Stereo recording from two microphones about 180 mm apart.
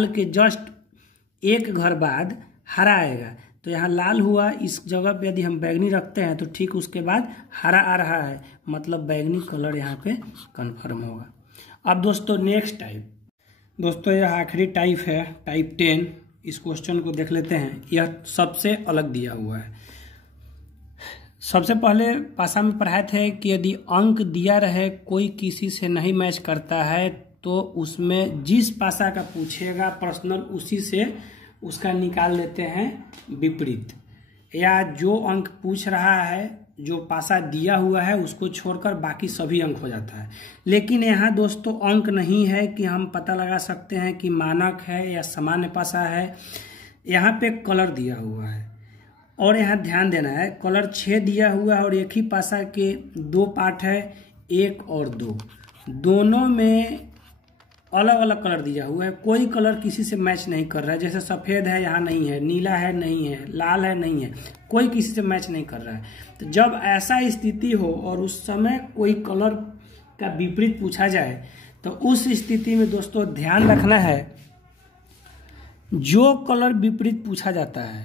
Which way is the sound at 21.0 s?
35° left (ahead or behind).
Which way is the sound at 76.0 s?
35° left (ahead or behind).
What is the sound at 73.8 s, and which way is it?
Speech, 25° left (ahead or behind).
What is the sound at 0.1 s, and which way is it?
Speech, 50° left (ahead or behind).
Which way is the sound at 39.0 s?
45° left (ahead or behind).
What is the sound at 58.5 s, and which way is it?
Speech, 45° left (ahead or behind).